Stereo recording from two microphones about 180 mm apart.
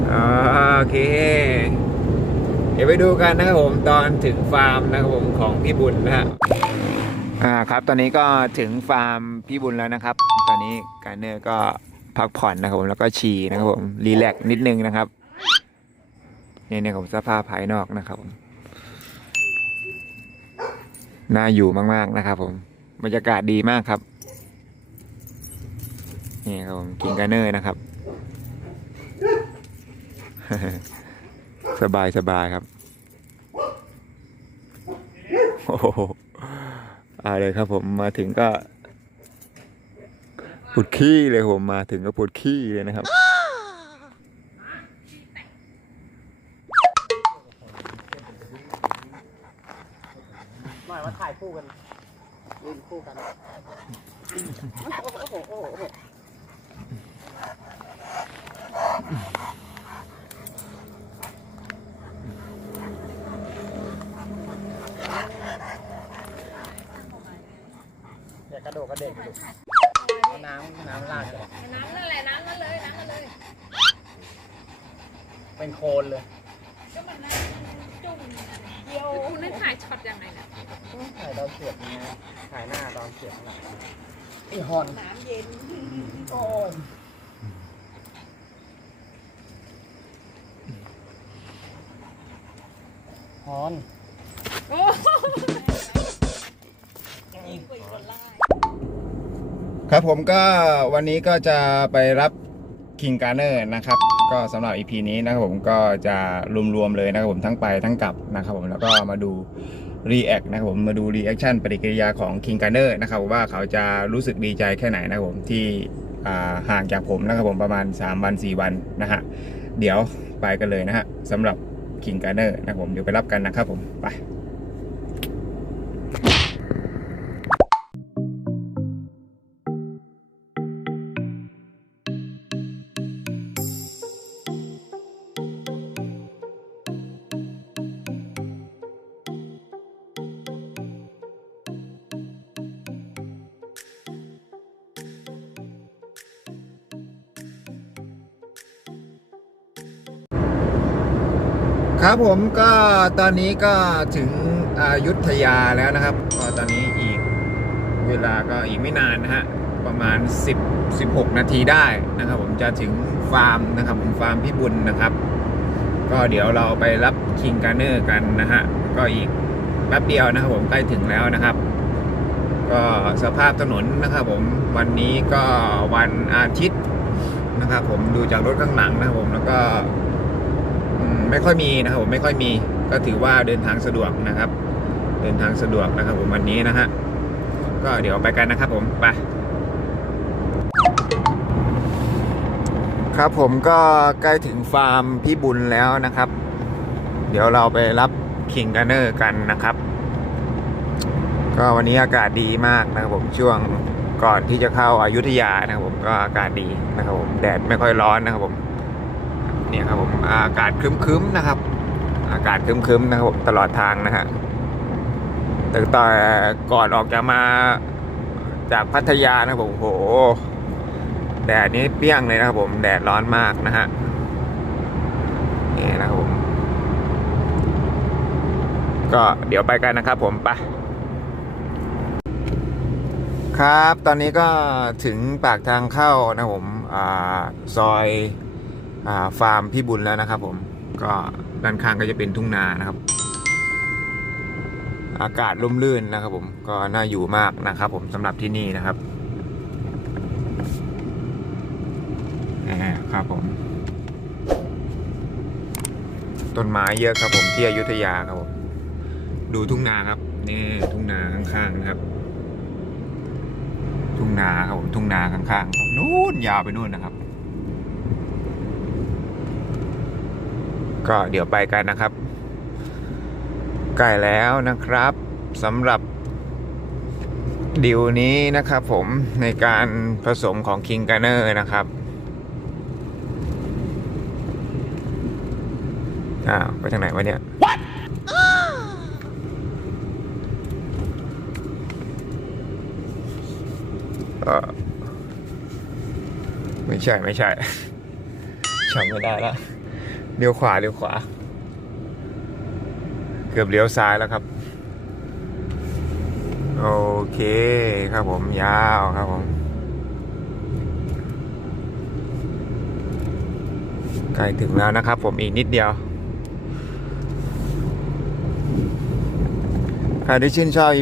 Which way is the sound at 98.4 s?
Centre (ahead or behind).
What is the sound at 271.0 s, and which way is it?
Clang, centre (ahead or behind).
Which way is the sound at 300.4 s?
15° right (ahead or behind).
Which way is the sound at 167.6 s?
5° right (ahead or behind).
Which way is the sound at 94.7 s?
50° left (ahead or behind).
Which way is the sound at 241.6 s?
5° right (ahead or behind).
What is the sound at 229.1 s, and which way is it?
Speech, 20° left (ahead or behind).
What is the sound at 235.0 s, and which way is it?
Speech, 15° left (ahead or behind).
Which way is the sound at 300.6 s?
Centre (ahead or behind).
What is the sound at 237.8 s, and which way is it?
Speech, 35° left (ahead or behind).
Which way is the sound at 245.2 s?
25° left (ahead or behind).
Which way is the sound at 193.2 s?
15° left (ahead or behind).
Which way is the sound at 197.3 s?
20° left (ahead or behind).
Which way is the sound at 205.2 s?
Centre (ahead or behind).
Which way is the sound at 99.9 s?
5° left (ahead or behind).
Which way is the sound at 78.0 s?
40° left (ahead or behind).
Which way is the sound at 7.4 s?
40° right (ahead or behind).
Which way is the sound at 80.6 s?
Centre (ahead or behind).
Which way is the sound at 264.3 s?
15° right (ahead or behind).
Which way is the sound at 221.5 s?
10° left (ahead or behind).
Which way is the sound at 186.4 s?
5° left (ahead or behind).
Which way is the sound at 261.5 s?
70° right (ahead or behind).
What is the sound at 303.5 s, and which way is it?
Speech, centre (ahead or behind).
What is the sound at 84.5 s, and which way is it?
Speech, 30° left (ahead or behind).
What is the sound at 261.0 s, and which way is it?
Speech, 90° right.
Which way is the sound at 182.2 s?
Centre (ahead or behind).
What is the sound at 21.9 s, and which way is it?
Speech, 25° right (ahead or behind).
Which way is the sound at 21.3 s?
40° right (ahead or behind).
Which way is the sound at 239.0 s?
20° left (ahead or behind).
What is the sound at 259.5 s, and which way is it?
Speech, 35° right (ahead or behind).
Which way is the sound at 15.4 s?
Centre (ahead or behind).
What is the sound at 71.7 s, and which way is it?
Speech, 50° left (ahead or behind).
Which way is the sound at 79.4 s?
60° left (ahead or behind).